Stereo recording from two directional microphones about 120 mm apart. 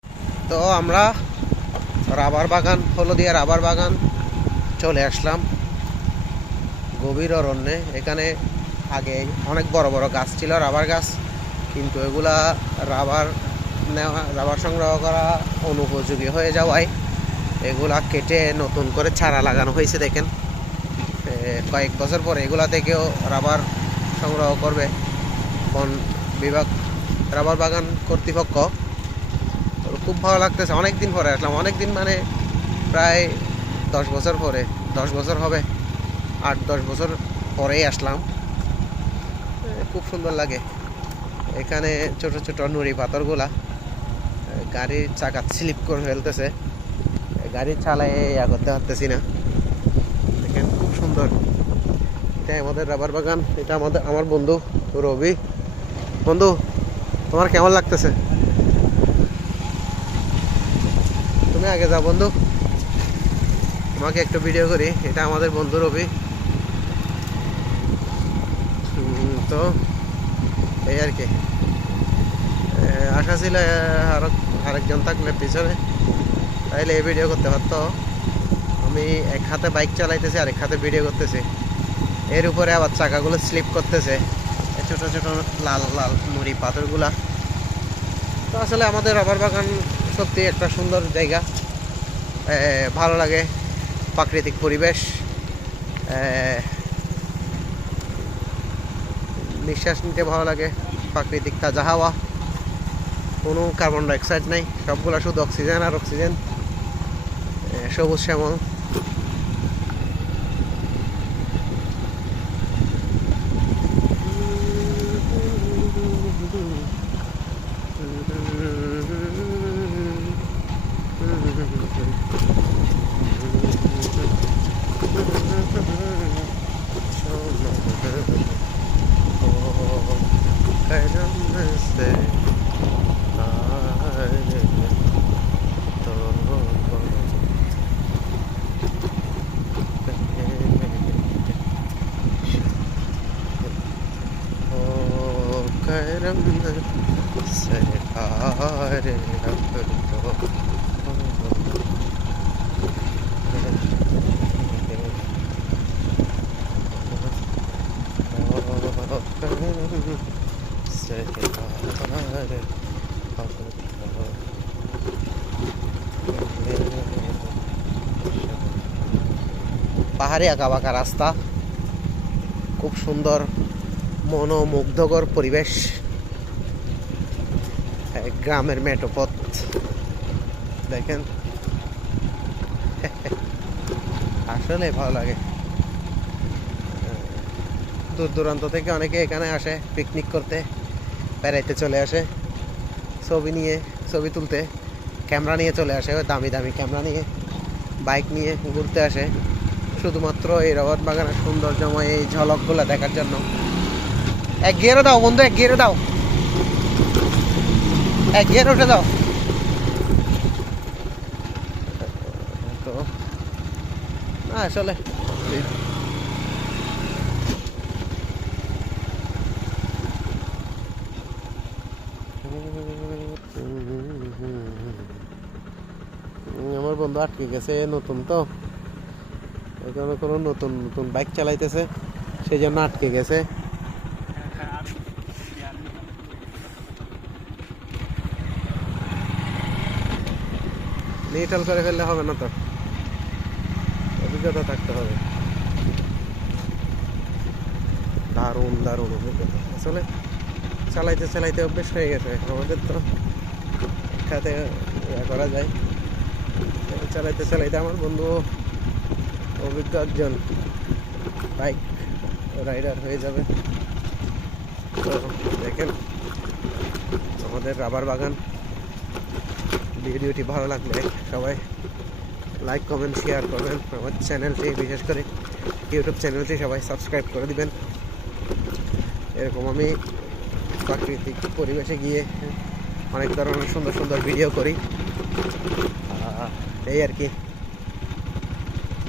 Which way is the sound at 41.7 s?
Centre (ahead or behind).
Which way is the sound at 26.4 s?
5° right (ahead or behind).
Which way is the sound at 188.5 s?
15° right (ahead or behind).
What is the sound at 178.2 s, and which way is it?
Speech, 15° right (ahead or behind).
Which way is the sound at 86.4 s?
5° right (ahead or behind).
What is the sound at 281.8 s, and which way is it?
Speech, 40° right (ahead or behind).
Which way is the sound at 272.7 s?
25° right (ahead or behind).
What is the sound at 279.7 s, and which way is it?
Speech, 30° right (ahead or behind).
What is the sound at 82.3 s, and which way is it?
Speech, 5° right (ahead or behind).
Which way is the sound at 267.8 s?
20° right (ahead or behind).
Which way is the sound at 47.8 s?
10° right (ahead or behind).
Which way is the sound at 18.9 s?
Centre (ahead or behind).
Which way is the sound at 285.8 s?
15° right (ahead or behind).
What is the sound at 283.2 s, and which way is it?
Speech, 20° right (ahead or behind).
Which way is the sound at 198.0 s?
20° right (ahead or behind).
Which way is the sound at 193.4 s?
25° right (ahead or behind).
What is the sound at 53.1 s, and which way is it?
Speech, 45° right (ahead or behind).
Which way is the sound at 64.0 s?
Centre (ahead or behind).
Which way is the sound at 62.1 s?
15° right (ahead or behind).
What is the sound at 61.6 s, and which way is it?
Speech, 30° right (ahead or behind).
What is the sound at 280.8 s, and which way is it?
Speech, 20° right (ahead or behind).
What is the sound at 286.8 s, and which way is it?
Speech, 30° right (ahead or behind).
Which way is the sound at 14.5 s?
25° right (ahead or behind).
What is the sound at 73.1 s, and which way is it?
Speech, centre (ahead or behind).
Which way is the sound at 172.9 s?
15° right (ahead or behind).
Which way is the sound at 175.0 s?
30° right (ahead or behind).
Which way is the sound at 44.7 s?
5° right (ahead or behind).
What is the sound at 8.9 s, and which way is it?
Speech, 25° right (ahead or behind).